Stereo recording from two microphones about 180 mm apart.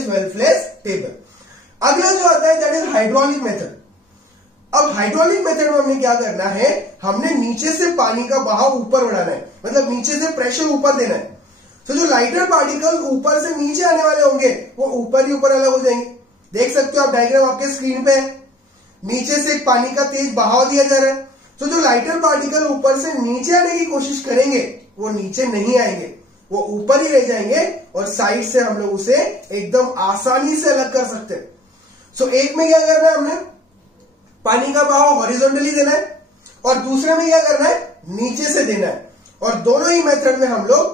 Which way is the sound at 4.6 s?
20° right (ahead or behind).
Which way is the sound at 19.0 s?
20° right (ahead or behind).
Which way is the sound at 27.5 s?
20° right (ahead or behind).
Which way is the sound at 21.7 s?
15° right (ahead or behind).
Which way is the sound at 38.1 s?
15° right (ahead or behind).